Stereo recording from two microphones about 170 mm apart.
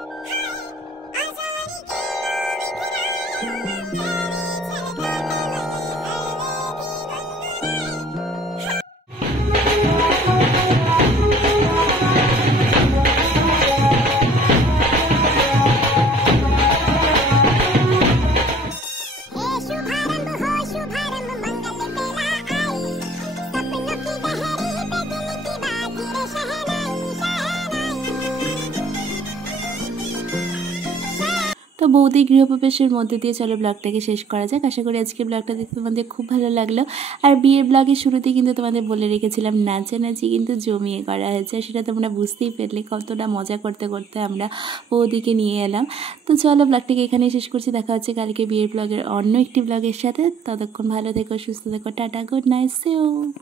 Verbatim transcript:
তো বৌদি গৃহপ্রবেশের মধ্যে দিয়ে চলো ব্লগটাকে শেষ করা যাক। আশা করি আজকের ব্লগটা দেখতে তোমাদের খুব ভালো লাগলো। আর বিয়ের ব্লগের শুরুতে কিন্তু তোমাদের বলে রেখেছিলাম নাচানাচি কিন্তু জমিয়ে করা হয়েছে, সেটা তোমরা বুঝতেই পারলে কতটা মজা করতে করতে আমরা বৌদিকে নিয়ে এলাম। তো চলো ব্লগটাকে এখানে শেষ করছি, দেখা হচ্ছে কালকে বিয়ের ব্লগের অন্য একটি ব্লগের সাথে। ততক্ষণ ভালো থেকো, সুস্থ থেকো, tata, good night, C you.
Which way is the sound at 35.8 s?
40° right (ahead or behind).